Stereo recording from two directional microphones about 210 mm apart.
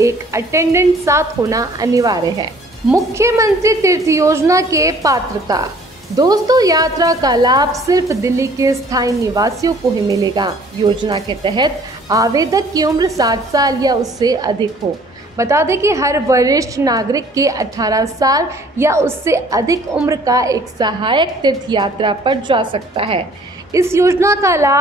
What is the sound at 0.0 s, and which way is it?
A woman's voice, 15° right (ahead or behind).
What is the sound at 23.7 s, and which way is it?
A woman's voice, 15° right (ahead or behind).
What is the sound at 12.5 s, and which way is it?
A woman's voice, 15° right (ahead or behind).